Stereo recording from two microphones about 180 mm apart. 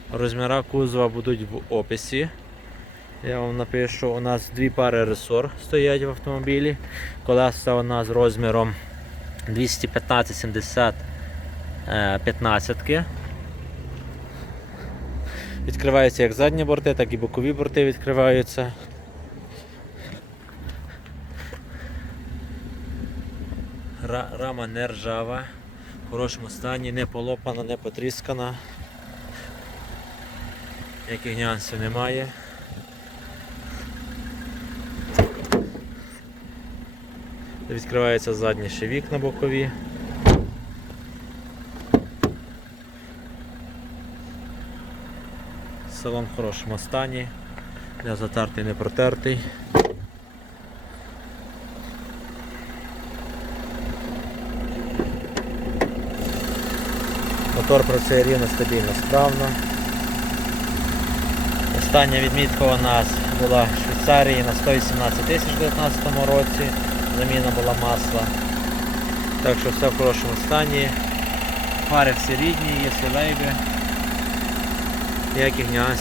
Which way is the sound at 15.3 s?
Centre (ahead or behind).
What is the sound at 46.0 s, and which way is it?
Speech, 5° right (ahead or behind).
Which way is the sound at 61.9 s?
5° right (ahead or behind).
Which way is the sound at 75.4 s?
5° right (ahead or behind).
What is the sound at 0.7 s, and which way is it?
Speech, 10° right (ahead or behind).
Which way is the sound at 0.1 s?
Centre (ahead or behind).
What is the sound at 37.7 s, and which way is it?
A man's voice, 5° left (ahead or behind).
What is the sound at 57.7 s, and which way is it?
Speech, 20° right (ahead or behind).